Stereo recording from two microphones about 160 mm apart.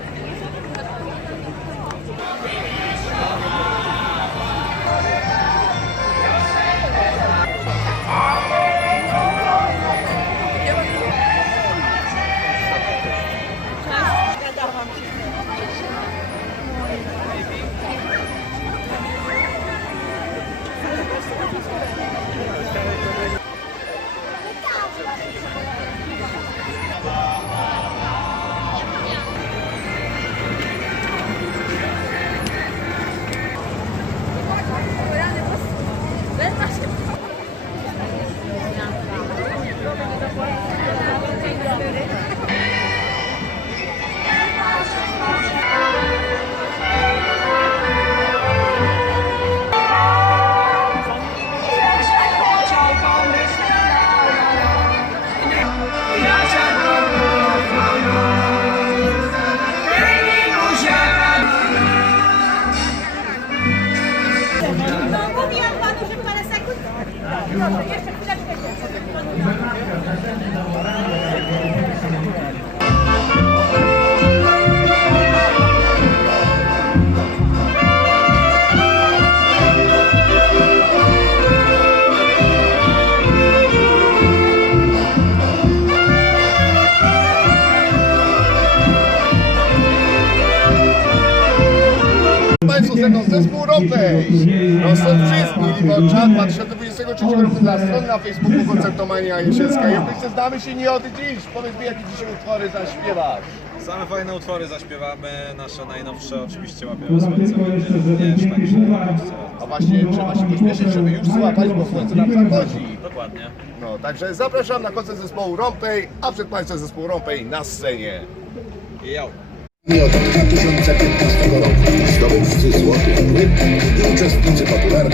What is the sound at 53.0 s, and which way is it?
Music, 55° left (ahead or behind).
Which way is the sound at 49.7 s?
15° right (ahead or behind).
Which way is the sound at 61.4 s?
90° left.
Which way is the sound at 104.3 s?
10° right (ahead or behind).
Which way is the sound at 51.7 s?
20° left (ahead or behind).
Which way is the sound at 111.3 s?
30° right (ahead or behind).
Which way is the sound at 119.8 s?
10° right (ahead or behind).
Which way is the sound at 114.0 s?
10° left (ahead or behind).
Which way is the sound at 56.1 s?
Centre (ahead or behind).